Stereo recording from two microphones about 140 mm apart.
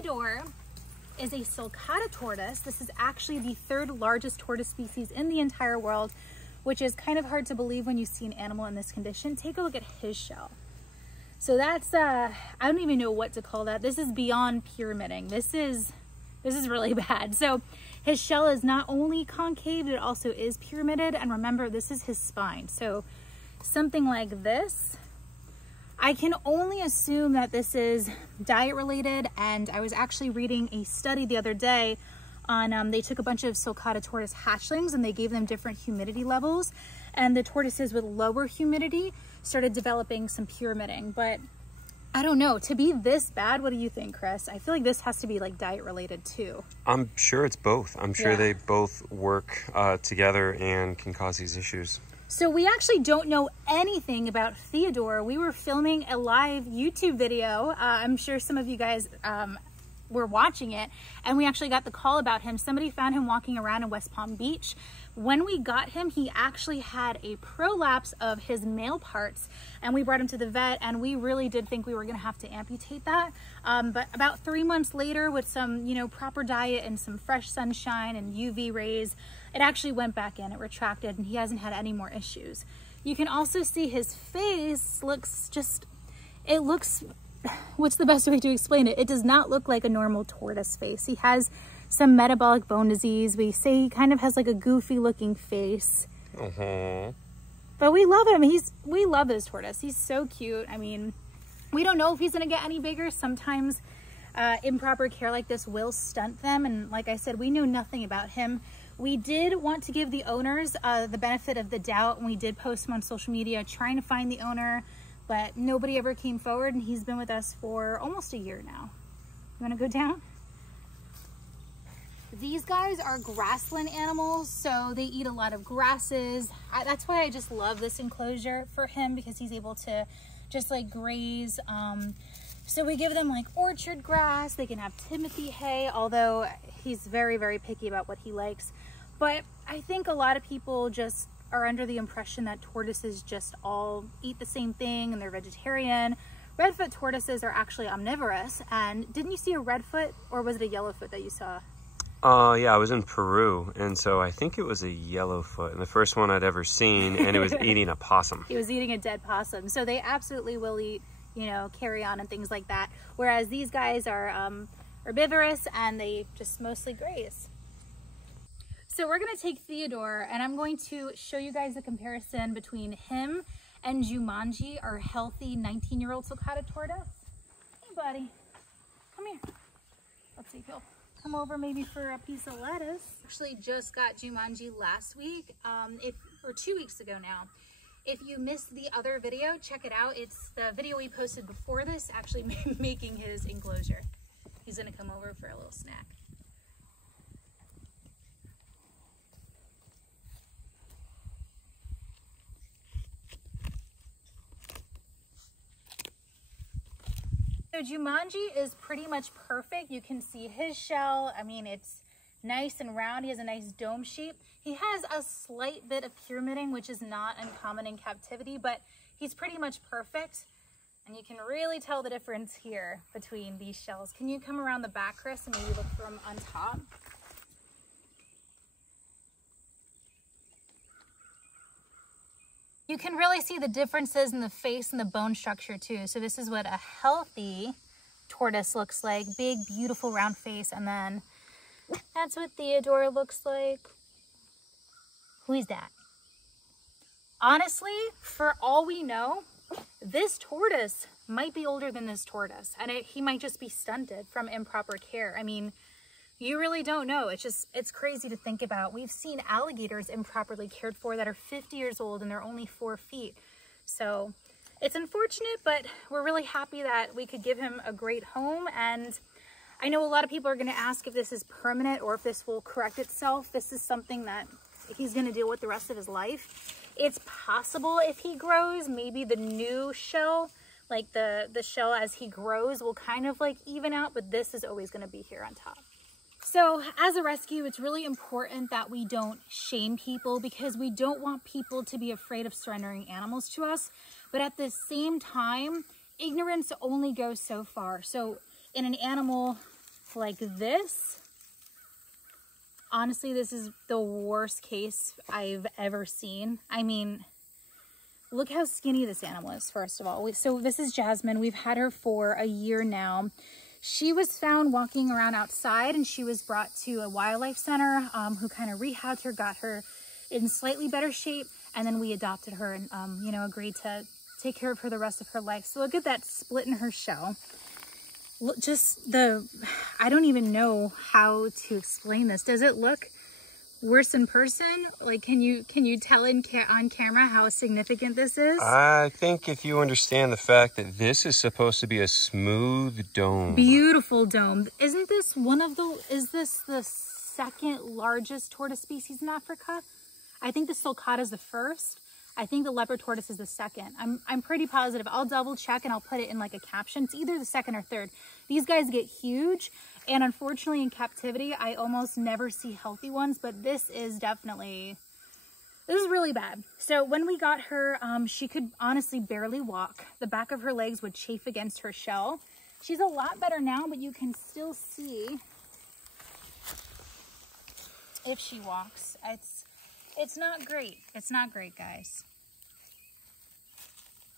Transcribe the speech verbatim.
door is a sulcata tortoise. This is actually the third largest tortoise species in the entire world, which is kind of hard to believe when you see an animal in this condition. Take a look at his shell. So that's, uh, I don't even know what to call that. This is beyond pyramiding. This is, this is really bad. So his shell is not only concave, it also is pyramided. And remember, this is his spine. So something like this, I can only assume that this is diet related. And I was actually reading a study the other day on, um, they took a bunch of sulcata tortoise hatchlings and they gave them different humidity levels. And the tortoises with lower humidity started developing some pyramiding. But I don't know, to be this bad, what do you think, Chris? I feel like this has to be like diet related too. I'm sure it's both. I'm sure yeah. they both work uh, together and can cause these issues. So we actually don't know anything about Theodore. We were filming a live YouTube video. Uh, I'm sure some of you guys um, were watching it, and we actually got the call about him. Somebody found him walking around in West Palm Beach. When we got him, he actually had a prolapse of his male parts, and we brought him to the vet, and we really did think we were gonna have to amputate that. Um, but about three months later, with some, you know, proper diet and some fresh sunshine and U V rays, it actually went back in, it retracted, and he hasn't had any more issues. You can also see his face looks just, it looks, what's the best way to explain it? It does not look like a normal tortoise face. He has some metabolic bone disease. We say he kind of has like a goofy looking face. Uh-huh. But we love him. He's, we love this tortoise. He's so cute. I mean, we don't know if he's gonna get any bigger. Sometimes uh, improper care like this will stunt them. And like I said, we know nothing about him. We did want to give the owners uh, the benefit of the doubt, and we did post him on social media trying to find the owner, but nobody ever came forward, and he's been with us for almost a year now. You wanna go down? These guys are grassland animals, so they eat a lot of grasses. I, that's why I just love this enclosure for him, because he's able to just like graze. Um, so we give them like orchard grass. They can have Timothy hay, although he's very, very picky about what he likes. But I think a lot of people just are under the impression that tortoises just all eat the same thing and they're vegetarian. Redfoot tortoises are actually omnivorous. And didn't you see a redfoot, or was it a yellowfoot that you saw? Uh, yeah, I was in Peru, and so I think it was a yellowfoot, and the first one I'd ever seen, and it was eating a possum. He was eating a dead possum. So they absolutely will eat, you know, carrion and things like that. Whereas these guys are um, herbivorous, and they just mostly graze. So we're going to take Theodore, and I'm going to show you guys a comparison between him and Jumanji, our healthy nineteen-year-old sulcata tortoise. Hey, buddy. Come here. Let's see if he'll come over maybe for a piece of lettuce. Actually just got Jumanji last week, um, if or two weeks ago now. If you missed the other video, check it out. It's the video we posted before this, actually making his enclosure. He's gonna come over for a little snack. So Jumanji is pretty much perfect. You can see his shell. I mean, it's nice and round. He has a nice dome shape. He has a slight bit of pyramiding, which is not uncommon in captivity, but he's pretty much perfect. And you can really tell the difference here between these shells. Can you come around the back, Chris, and maybe look from on top? You can really see the differences in the face and the bone structure too. So this is what a healthy tortoise looks like. Big, beautiful round face. And then that's what Theodore looks like. Who is that? Honestly, for all we know, this tortoise might be older than this tortoise. And it, he might just be stunted from improper care. I mean, you really don't know. It's just, it's crazy to think about. We've seen alligators improperly cared for that are fifty years old and they're only four feet. So it's unfortunate, but we're really happy that we could give him a great home. And I know a lot of people are going to ask if this is permanent or if this will correct itself. This is something that he's going to deal with the rest of his life. It's possible if he grows, maybe the new shell, like the, the shell as he grows will kind of like even out, but this is always going to be here on top. So as a rescue, it's really important that we don't shame people because we don't want people to be afraid of surrendering animals to us. But at the same time, ignorance only goes so far. So in an animal like this, honestly, this is the worst case I've ever seen. I mean, look how skinny this animal is, first of all. So this is Jasmine. We've had her for a year now. She was found walking around outside and she was brought to a wildlife center um, who kind of rehabbed her, got her in slightly better shape, and then we adopted her and, um, you know, agreed to take care of her the rest of her life. So look at that split in her shell. Look, just the, I don't even know how to explain this. Does it look worse in person? Like, can you can you tell in ca on camera how significant this is? I think if you understand the fact that this is supposed to be a smooth dome. Beautiful dome. Isn't this one of the, is this the second largest tortoise species in Africa? I think the sulcata is the first. I think the leopard tortoise is the second. I'm, I'm pretty positive. I'll double check and I'll put it in like a caption. It's either the second or third. These guys get huge. And unfortunately in captivity, I almost never see healthy ones, but this is definitely, this is really bad. So when we got her, um, she could honestly barely walk. The back of her legs would chafe against her shell. She's a lot better now, but you can still see if she walks. It's, It's not great. It's not great, guys.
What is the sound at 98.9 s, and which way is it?
A woman's voice, centre (ahead or behind).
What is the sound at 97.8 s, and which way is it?
A woman's voice, 15° right (ahead or behind).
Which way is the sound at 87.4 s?
25° right (ahead or behind).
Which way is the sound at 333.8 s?
90° left.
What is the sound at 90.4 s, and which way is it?
A woman's voice, 20° right (ahead or behind).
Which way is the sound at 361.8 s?
20° left (ahead or behind).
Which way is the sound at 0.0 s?
5° left (ahead or behind).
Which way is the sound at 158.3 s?
15° left (ahead or behind).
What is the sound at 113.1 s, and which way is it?
A woman's voice, 15° left (ahead or behind).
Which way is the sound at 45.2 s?
20° left (ahead or behind).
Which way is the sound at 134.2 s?
25° left (ahead or behind).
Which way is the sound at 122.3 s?
20° left (ahead or behind).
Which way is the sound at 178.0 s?
5° left (ahead or behind).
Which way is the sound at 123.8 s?
25° left (ahead or behind).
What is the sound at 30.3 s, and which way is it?
A woman's voice, 15° left (ahead or behind).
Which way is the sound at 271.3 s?
15° left (ahead or behind).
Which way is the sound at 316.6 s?
10° left (ahead or behind).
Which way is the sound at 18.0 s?
15° left (ahead or behind).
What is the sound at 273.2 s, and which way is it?
Speech, 20° left (ahead or behind).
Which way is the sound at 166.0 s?
50° left (ahead or behind).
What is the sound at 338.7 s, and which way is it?
Speech, 5° left (ahead or behind).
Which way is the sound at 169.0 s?
5° left (ahead or behind).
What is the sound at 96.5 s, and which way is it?
A woman's voice, 10° left (ahead or behind).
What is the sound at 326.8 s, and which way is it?
Speech, 25° left (ahead or behind).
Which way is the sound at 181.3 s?
5° right (ahead or behind).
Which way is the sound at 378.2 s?
40° left (ahead or behind).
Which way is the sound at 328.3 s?
50° left (ahead or behind).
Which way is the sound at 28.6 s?
25° left (ahead or behind).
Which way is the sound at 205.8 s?
5° left (ahead or behind).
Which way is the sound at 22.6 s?
10° left (ahead or behind).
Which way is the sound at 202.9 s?
10° left (ahead or behind).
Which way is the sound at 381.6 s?
55° left (ahead or behind).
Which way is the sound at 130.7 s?
40° left (ahead or behind).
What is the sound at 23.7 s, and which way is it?
Speech, 10° left (ahead or behind).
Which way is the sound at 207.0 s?
10° left (ahead or behind).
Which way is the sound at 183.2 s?
90° right.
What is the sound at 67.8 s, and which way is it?
A woman's voice, 5° left (ahead or behind).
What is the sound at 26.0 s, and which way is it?
A woman's voice, 10° left (ahead or behind).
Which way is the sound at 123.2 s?
5° left (ahead or behind).